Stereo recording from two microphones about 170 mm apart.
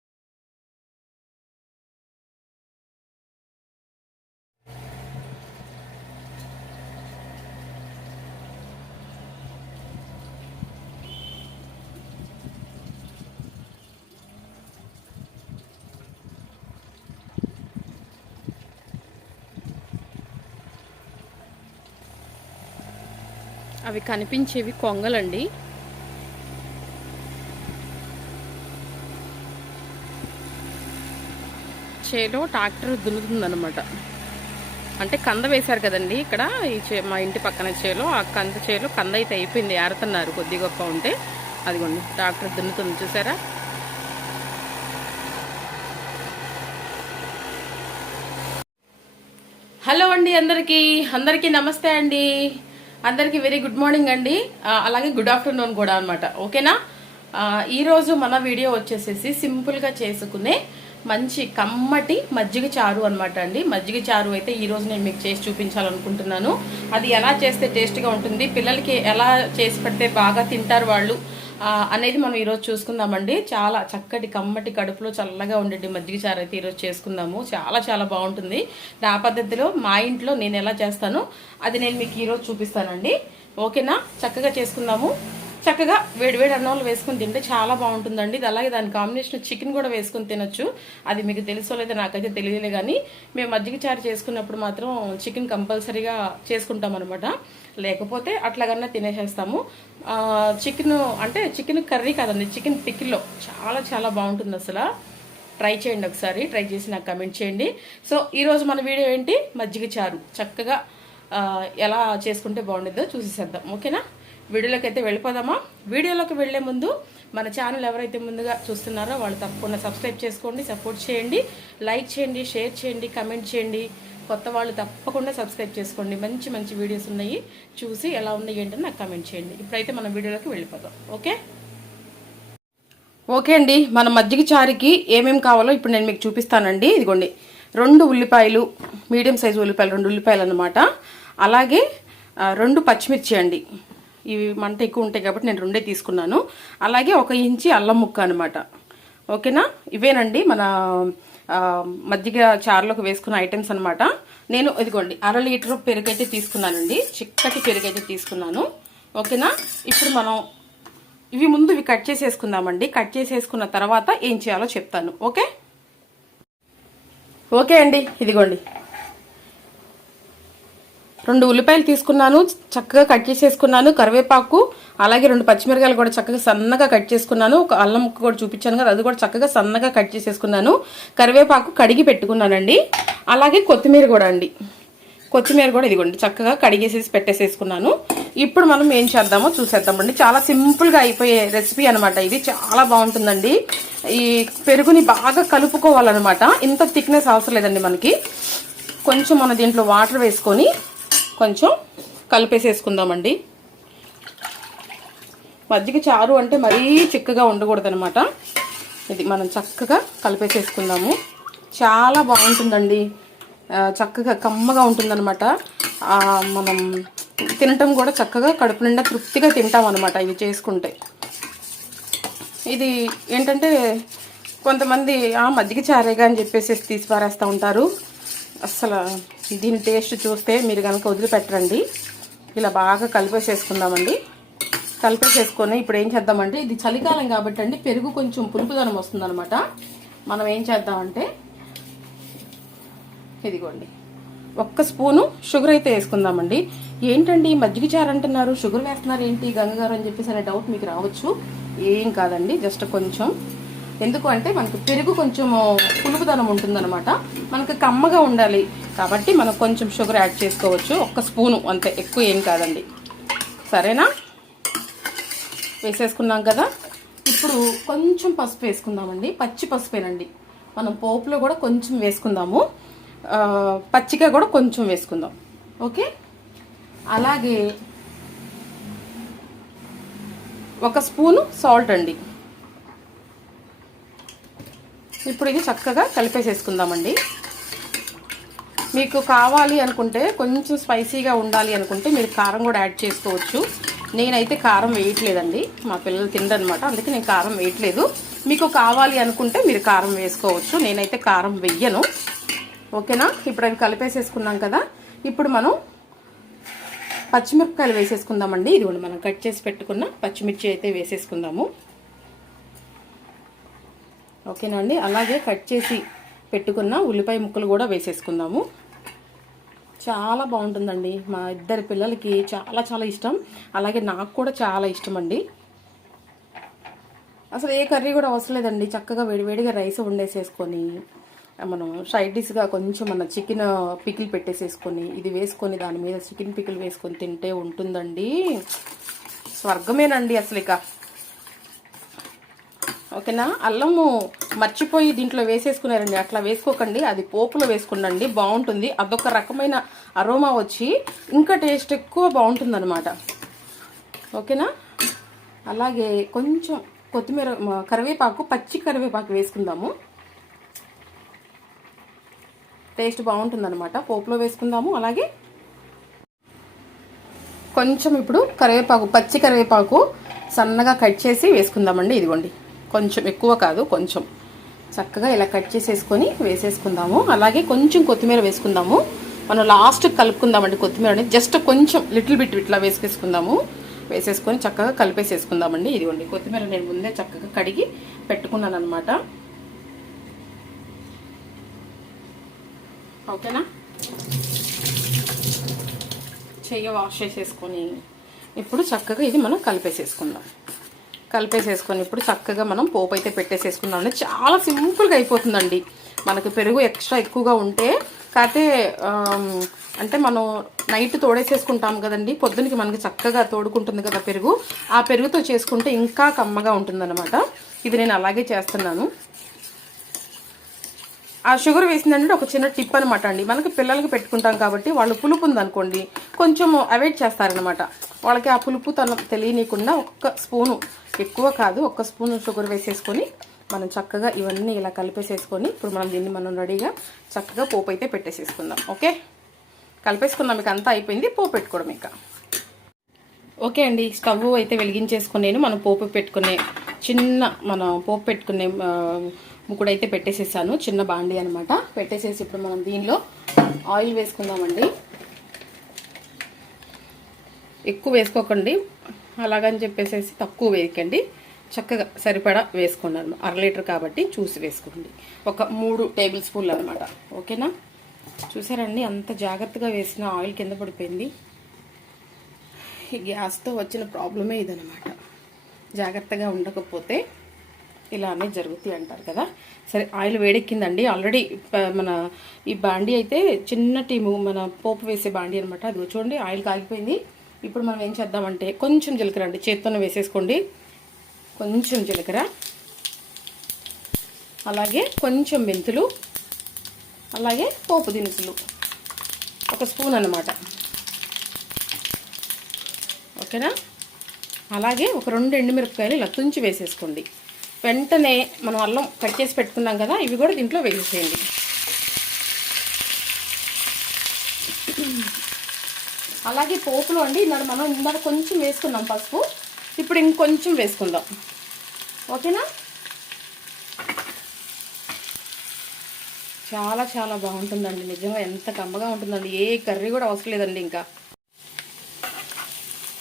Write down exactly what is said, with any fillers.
అవి కనిపించేవి కొంగలండి. చేలో ట్రాక్టర్ దున్నుతుందన్నమాట. అంటే కంద వేశారు కదండి ఇక్కడ ఈ చే మా ఇంటి పక్కన చేలో, ఆ కంద చేలో కంద అయితే అయిపోయింది, ఏరుతున్నారు కొద్ది గొప్ప ఉంటే. అదిగోండి ట్రాక్టర్ దున్నుతుంది చూసారా. హలో అండి అందరికీ అందరికీ నమస్తే అండి. అందరికీ వెరీ గుడ్ మార్నింగ్ అండి, అలాగే గుడ్ ఆఫ్టర్నూన్ కూడా అనమాట. ఓకేనా. ఈరోజు మన వీడియో వచ్చేసేసి సింపుల్గా చేసుకునే మంచి కమ్మటి మజ్జిగ చారు అనమాట అండి. మజ్జిగ చారు అయితే ఈరోజు నేను మీకు చేసి చూపించాలనుకుంటున్నాను. అది ఎలా చేస్తే టేస్ట్గా ఉంటుంది, పిల్లలకి ఎలా చేసి పెడితే బాగా తింటారు వాళ్ళు అనేది మనం ఈరోజు చూసుకుందామండి. చాలా చక్కటి కమ్మటి కడుపులో చల్లగా ఉండేది మజ్జిగ చారు అయితే ఈరోజు చేసుకుందాము. చాలా చాలా బాగుంటుంది. నా పద్ధతిలో మా ఇంట్లో నేను ఎలా చేస్తానో అది నేను మీకు ఈరోజు చూపిస్తానండి. ఓకేనా. చక్కగా చేసుకుందాము. చక్కగా వేడివేడి అన్నంలో వేసుకుని తింటే చాలా బాగుంటుందండి. ఇది అలాగే దాని కాంబినేషన్ చికెన్ కూడా వేసుకుని తినొచ్చు. అది మీకు తెలుసో లేదో నాకైతే తెలియలే, కానీ మేము మజ్జిగ చారు చేసుకున్నప్పుడు మాత్రం చికెన్ కంపల్సరీగా చేసుకుంటాం అనమాట. లేకపోతే అట్లాగన్నా తినేసేస్తాము. చికెన్ అంటే చికెన్ కర్రీ కాదండి, చికెన్ పికిల్లో చాలా చాలా బాగుంటుంది. అసలు ట్రై చేయండి ఒకసారి, ట్రై చేసి నాకు కమెంట్ చేయండి. సో ఈరోజు మన వీడియో ఏంటి, మజ్జిగ చారు చక్కగా ఎలా చేసుకుంటే బాగుంటుందో చూసేసేద్దాం. ఓకేనా. వీడియోలోకి అయితే వెళ్ళిపోదామా. వీడియోలోకి వెళ్లే ముందు మన ఛానల్ ఎవరైతే ముందుగా చూస్తున్నారో వాళ్ళు తప్పకుండా సబ్స్క్రైబ్ చేసుకోండి, సపోర్ట్ చేయండి, లైక్ చేయండి, షేర్ చేయండి, కమెంట్ చేయండి. కొత్త వాళ్ళు తప్పకుండా సబ్స్క్రైబ్ చేసుకోండి. మంచి మంచి వీడియోస్ ఉన్నాయి, చూసి ఎలా ఉన్నాయి ఏంటని నాకు కమెంట్ చేయండి. ఇప్పుడైతే మన వీడియోలోకి వెళ్ళిపోదాం. ఓకే ఓకే అండి. మన మజ్జిగ చారుకి ఏమేమి కావాలో ఇప్పుడు నేను మీకు చూపిస్తానండి. ఇదిగోండి రెండు ఉల్లిపాయలు, మీడియం సైజు ఉల్లిపాయలు, రెండు ఉల్లిపాయలు అనమాట. అలాగే రెండు పచ్చిమిర్చి అండి, ఇవి మంట ఎక్కువ ఉంటాయి కాబట్టి నేను రెండే తీసుకున్నాను. అలాగే ఒక ఇంచి అల్లం ముక్క అనమాట. ఓకేనా. ఇవేనండి మన మజ్జిగ చారులోకి వేసుకున్న ఐటమ్స్ అనమాట. నేను ఇదిగోండి అర లీటర్ పెరుగు అయితే తీసుకున్నానండి, చిక్కటి పెరుగు అయితే తీసుకున్నాను. ఓకేనా. ఇప్పుడు మనం ఇవి ముందు ఇవి కట్ చేసేసుకుందామండి. కట్ చేసేసుకున్న తర్వాత ఏం చేయాలో చెప్తాను. ఓకే ఓకే అండి. ఇదిగోండి రెండు ఉల్లిపాయలు తీసుకున్నాను, చక్కగా కట్ చేసేసుకున్నాను. కరివేపాకు అలాగే రెండు పచ్చిమిరకాయలు కూడా చక్కగా సన్నగా కట్ చేసుకున్నాను. ఒక అల్లం ముక్క కూడా చూపించాను కదా, అది కూడా చక్కగా సన్నగా కట్ చేసేసుకున్నాను. కరివేపాకు కడిగి పెట్టుకున్నానండి. అలాగే కొత్తిమీర కూడా అండి, కొత్తిమీర కూడా ఇదిగోండి చక్కగా కడిగేసేసి పెట్టేసేసుకున్నాను. ఇప్పుడు మనం ఏం చేద్దామో చూసేద్దామండి. చాలా సింపుల్గా అయిపోయే రెసిపీ అనమాట ఇది. చాలా బాగుంటుందండి. ఈ పెరుగుని బాగా కలుపుకోవాలన్నమాట. ఇంత థిక్నెస్ అవసరం లేదండి మనకి. కొంచెం మన దీంట్లో వాటర్ వేసుకొని కొంచెం కలిపేసేసుకుందామండి. మజ్జిగ చారు అంటే మరీ చిక్కగా ఉండకూడదు అనమాట. ఇది మనం చక్కగా కలిపేసేసుకుందాము. చాలా బాగుంటుందండి, చక్కగా కమ్మగా ఉంటుందన్నమాట. మనం తినటం కూడా చక్కగా కడుపు నిండా తృప్తిగా తింటాం అనమాట ఇవి చేసుకుంటే. ఇది ఏంటంటే కొంతమంది మజ్జిగ చారేగా అని చెప్పేసి తీసి పారేస్తూ ఉంటారు. అసలు దీని టేస్ట్ చూస్తే మీరు కనుక వదిలిపెట్టరండి. ఇలా బాగా కలిపేసేసుకుందామండి. కలిపేసేసుకొని ఇప్పుడు ఏం చేద్దామంటే, ఇది చలికాలం కాబట్టి అండి పెరుగు కొంచెం పులుపుదనం వస్తుంది అనమాట. మనం ఏం చేద్దామంటే ఇదిగోండి ఒక్క స్పూను షుగర్ అయితే వేసుకుందామండి. ఏంటండి మజ్జిగ చారు అంటున్నారు, షుగర్ వేస్తున్నారు ఏంటి గంగగారు అని చెప్పేసి అనే డౌట్ మీకు రావచ్చు. ఏం కాదండి, జస్ట్ కొంచెం. ఎందుకు అంటే మనకు పెరుగు కొంచెం పులుపుదనం ఉంటుందన్నమాట. మనకు కమ్మగా ఉండాలి కాబట్టి మనం కొంచెం షుగర్ యాడ్ చేసుకోవచ్చు. ఒక్క స్పూను అంతే, ఎక్కువ ఏం కాదండి. సరేనా. వేసేసుకున్నాం కదా. ఇప్పుడు కొంచెం పసుపు వేసుకుందామండి. పచ్చి పసుపేనండి. మనం పోపులో కూడా కొంచెం వేసుకుందాము, పచ్చిగా కూడా కొంచెం వేసుకుందాం. ఓకే. అలాగే ఒక స్పూను సాల్ట్ అండి. ఇప్పుడు ఇది చక్కగా కలిపేసేసుకుందామండి. మీకు కావాలి అనుకుంటే కొంచెం స్పైసీగా ఉండాలి అనుకుంటే మీరు కారం కూడా యాడ్ చేసుకోవచ్చు. నేనైతే కారం వేయట్లేదండి, మా పిల్లలు తినరనమాట, అందుకే నేను కారం వేయట్లేదు. మీకు కావాలి అనుకుంటే మీరు కారం వేసుకోవచ్చు, నేనైతే కారం వెయ్యను. ఓకేనా? ఇప్పుడు అవి కలిపేసేసుకున్నాం కదా. ఇప్పుడు మనం పచ్చిమిరపకాయలు వేసేసుకుందామండి. ఇదిగోండి మనం కట్ చేసి పెట్టుకున్న పచ్చిమిర్చి అయితే వేసేసుకుందాము. ఓకేనా అండి? అలాగే కట్ చేసి పెట్టుకున్న ఉల్లిపాయ ముక్కలు కూడా వేసేసుకుందాము. చాలా బాగుంటుందండి, మా ఇద్దరు పిల్లలకి చాలా చాలా ఇష్టం, అలాగే నాకు కూడా చాలా ఇష్టం అండి. అసలు ఏ కర్రీ కూడా అవసరం లేదండి, చక్కగా వేడివేడిగా రైస్ వండేసేసుకొని మనం సైడ్ డిష్గా కొంచెం మన చికెన్ పికిల్ పెట్టేసేసుకొని ఇది వేసుకొని దాని మీద చికెన్ పికిల్ వేసుకొని తింటే ఉంటుందండి, స్వర్గమేనండి అసలు ఇక. ఓకేనా? అల్లము మర్చిపోయి దీంట్లో వేసేసుకున్నారండి, అట్లా వేసుకోకండి, అది పోపులో వేసుకునండి, బాగుంటుంది. అదొక రకమైన అరోమా వచ్చి ఇంకా టేస్ట్ ఎక్కువ బాగుంటుంది అనమాట. ఓకేనా? అలాగే కొంచెం కొత్తిమీర కరివేపాకు పచ్చి కరివేపాకు వేసుకుందాము, టేస్ట్ బాగుంటుంది అనమాట. పోపులో వేసుకుందాము. అలాగే కొంచెం ఇప్పుడు కరివేపాకు పచ్చి కరివేపాకు సన్నగా కట్ చేసి వేసుకుందామండి. ఇదిగోండి, కొంచెం ఎక్కువ కాదు, కొంచెం చక్కగా ఇలా కట్ చేసేసుకొని వేసేసుకుందాము. అలాగే కొంచెం కొత్తిమీర వేసుకుందాము. మనం లాస్ట్ కలుపుకుందామండి కొత్తిమీర అనేది, జస్ట్ కొంచెం లిటిల్ బిట్ ఇట్లా వేసేసుకుందాము. వేసేసుకొని చక్కగా కలిపేసేసుకుందామండి. ఇదిగోండి కొత్తిమీర నేను ముందే చక్కగా కడిగి పెట్టుకున్నాను అనమాట. ఓకేనా? చెయ్యి వాష్ చేసేసుకొని ఇప్పుడు చక్కగా ఇది మనం కలిపేసేసుకుందాం. కలిపేసేసుకొని ఇప్పుడు చక్కగా మనం పోపు అయితే పెట్టేసేసుకుందాం. చాలా సింపుల్గా అయిపోతుందండి. మనకు పెరుగు ఎక్స్ట్రా ఎక్కువగా ఉంటే కాకపోతే అంటే మనం నైట్ తోడేసేసుకుంటాం కదండి, పొద్దునకి మనకి చక్కగా తోడుకుంటుంది కదా పెరుగు, ఆ పెరుగుతో చేసుకుంటే ఇంకా కమ్మగా ఉంటుందన్నమాట. ఇది నేను అలాగే చేస్తున్నాను. ఆ షుగర్ వేసిందంటే ఒక చిన్న టిప్ అనమాట అండి, మనకి పిల్లలకి పెట్టుకుంటాం కాబట్టి వాళ్ళు పులుపు ఉందనుకోండి కొంచెం అవాయిడ్ చేస్తారనమాట. వాళ్ళకి ఆ పులుపు తన తెలియనీయకుండా ఒక్క స్పూను, ఎక్కువ కాదు, ఒక్క స్పూను షుగర్ వేసేసుకొని మనం చక్కగా ఇవన్నీ ఇలా కలిపేసేసుకొని ఇప్పుడు మనం దీన్ని మనం రెడీగా చక్కగా పోపు అయితే పెట్టేసేసుకుందాం. ఓకే, కలిపేసుకుందాం. ఇక అంతా అయిపోయింది, పోపు పెట్టుకోవడం ఇక. ఓకే అండి, స్టవ్ అయితే వెలిగించేసుకునేను. మనం పోపు పెట్టుకునే చిన్న మనం పోపు పెట్టుకునే ముక్కుడు అయితే పెట్టేసేసాను, చిన్న బాండి అనమాట. పెట్టేసేసి ఇప్పుడు మనం దీనిలో ఆయిల్ వేసుకుందామండి. ఎక్కువ వేసుకోకండి, అలాగని చెప్పేసేసి తక్కువ వేయకండి, చక్కగా సరిపడా వేసుకున్నాను. అర లీటర్ కాబట్టి చూసి వేసుకోండి, ఒక మూడు టేబుల్ స్పూన్లు అనమాట. ఓకేనా? చూసారండి అంత జాగ్రత్తగా వేసిన ఆయిల్ కింద పడిపోయింది. ఈ గ్యాస్తో వచ్చిన ప్రాబ్లమే ఇదనమాట, జాగ్రత్తగా ఉండకపోతే ఇలానే జరుగుతాయి అంటారు కదా. సరే, ఆయిల్ వేడెక్కిందండి ఆల్రెడీ. మన ఈ బాండీ అయితే చిన్న టీము మన పోపు వేసే బాండీ అనమాట. అది చూడండి ఆయిల్ కాగిపోయింది. ఇప్పుడు మనం ఏం చేద్దామంటే కొంచెం జీలకర్ర అండి, చేత్తోనే వేసేసుకోండి, కొంచెం జీలకర్ర, అలాగే కొంచెం మెంతులు, అలాగే పోపు దినుసులు ఒక స్పూన్ అన్నమాట. ఓకేనా? అలాగే ఒక రెండు ఎండుమిరపకాయలు ఇలా తుంచి వేసేసుకోండి. వెంటనే మనం అల్లం కట్ చేసి పెట్టుకున్నాం కదా, ఇవి కూడా దీంట్లో వేసేయండి. అలాగే పోపులో అండి ఇందాక మనం ఇందాక కొంచెం వేసుకున్నాం పసుపు, ఇప్పుడు ఇంకొంచెం వేసుకుందాం. ఓకేనా? చాలా చాలా బాగుంటుందండి, నిజంగా ఎంత కమ్మగా ఉంటుందండి. ఏ కర్రీ కూడా అవసరం లేదండి ఇంకా.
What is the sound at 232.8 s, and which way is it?
A woman's voice, 5° left (ahead or behind).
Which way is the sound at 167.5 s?
10° left (ahead or behind).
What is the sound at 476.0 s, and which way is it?
A woman's voice, 15° left (ahead or behind).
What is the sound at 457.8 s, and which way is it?
A woman's voice, 5° right (ahead or behind).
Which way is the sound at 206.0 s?
20° right (ahead or behind).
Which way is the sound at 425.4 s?
5° left (ahead or behind).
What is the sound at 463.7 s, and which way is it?
A woman's voice, 5° right (ahead or behind).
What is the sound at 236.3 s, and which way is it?
A woman's voice, 20° left (ahead or behind).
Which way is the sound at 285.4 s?
5° left (ahead or behind).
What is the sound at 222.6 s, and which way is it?
Speech, centre (ahead or behind).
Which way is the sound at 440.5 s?
5° left (ahead or behind).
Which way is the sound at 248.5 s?
25° left (ahead or behind).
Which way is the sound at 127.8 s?
Centre (ahead or behind).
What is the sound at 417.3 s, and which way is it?
Speech, centre (ahead or behind).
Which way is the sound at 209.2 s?
5° left (ahead or behind).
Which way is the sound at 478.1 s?
10° left (ahead or behind).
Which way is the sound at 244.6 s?
Centre (ahead or behind).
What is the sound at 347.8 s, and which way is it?
Speech, 5° left (ahead or behind).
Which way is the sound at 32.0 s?
5° left (ahead or behind).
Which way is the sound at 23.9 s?
5° left (ahead or behind).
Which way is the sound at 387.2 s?
5° right (ahead or behind).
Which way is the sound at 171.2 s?
Centre (ahead or behind).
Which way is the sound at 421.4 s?
Centre (ahead or behind).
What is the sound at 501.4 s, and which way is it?
Frying, 25° left (ahead or behind).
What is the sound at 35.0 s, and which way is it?
Speech, 5° left (ahead or behind).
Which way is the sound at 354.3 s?
5° left (ahead or behind).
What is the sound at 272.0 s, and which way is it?
A woman's voice, 10° left (ahead or behind).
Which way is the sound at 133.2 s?
5° left (ahead or behind).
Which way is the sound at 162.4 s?
Centre (ahead or behind).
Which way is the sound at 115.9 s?
Centre (ahead or behind).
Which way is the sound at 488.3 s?
Centre (ahead or behind).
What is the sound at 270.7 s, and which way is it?
Speech, 25° left (ahead or behind).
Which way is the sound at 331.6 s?
5° left (ahead or behind).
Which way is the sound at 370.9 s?
15° left (ahead or behind).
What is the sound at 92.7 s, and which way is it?
A woman's voice, 5° left (ahead or behind).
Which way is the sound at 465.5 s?
10° left (ahead or behind).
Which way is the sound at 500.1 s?
5° right (ahead or behind).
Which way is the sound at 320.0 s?
15° left (ahead or behind).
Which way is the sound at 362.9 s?
10° left (ahead or behind).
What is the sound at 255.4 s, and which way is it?
Speech, 25° left (ahead or behind).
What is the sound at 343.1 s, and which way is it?
Speech, 5° left (ahead or behind).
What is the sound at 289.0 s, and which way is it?
Speech, 5° left (ahead or behind).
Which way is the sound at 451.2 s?
15° left (ahead or behind).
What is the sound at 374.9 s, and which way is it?
A woman's voice, 15° left (ahead or behind).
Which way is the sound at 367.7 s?
10° left (ahead or behind).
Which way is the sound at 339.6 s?
Centre (ahead or behind).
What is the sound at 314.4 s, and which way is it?
A woman's voice, 15° left (ahead or behind).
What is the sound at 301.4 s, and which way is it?
A woman's voice, 5° left (ahead or behind).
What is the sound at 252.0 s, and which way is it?
A woman's voice, 5° left (ahead or behind).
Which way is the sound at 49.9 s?
Centre (ahead or behind).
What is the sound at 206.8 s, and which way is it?
Speech, 10° right (ahead or behind).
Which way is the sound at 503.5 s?
Centre (ahead or behind).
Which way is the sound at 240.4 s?
20° left (ahead or behind).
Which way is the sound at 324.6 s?
5° left (ahead or behind).